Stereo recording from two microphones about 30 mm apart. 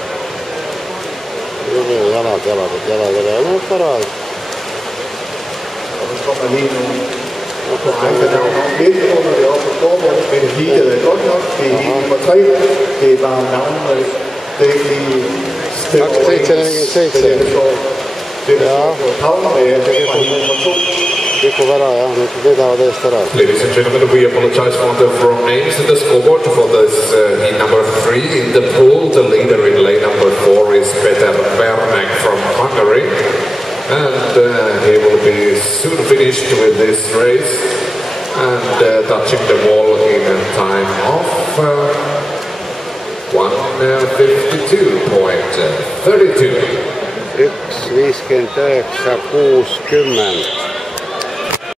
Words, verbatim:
Jalat, jalat, jalat, jalat. No paras. Dat kan maar niet doen. We hangen nou nog dit onder de overkomen met de hier de contact. Die hier nummer twee. Die waren nou tegen die stuk. Steeds en ik steeds. Dit is voor houden weer. Dit is hier van zoek. Dit is wel ja. Dit is de straat. Ladies and gentlemen, we apologize for the wrong names in the scoreboard for this uh, in number three in the pool. The leader in lane number four is Peter Bernek from Hungary. And uh, he will be soon finished with this race and uh, touching the wall in a time of uh, one fifty-two point three two. üks viiskümmend üheksa kuuskümmend.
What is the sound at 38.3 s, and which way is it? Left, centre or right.
A man's voice, centre.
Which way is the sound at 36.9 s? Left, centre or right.
Centre.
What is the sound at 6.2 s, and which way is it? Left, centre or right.
Speech, centre.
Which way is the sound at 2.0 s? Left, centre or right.
Centre.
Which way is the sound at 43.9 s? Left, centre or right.
Centre.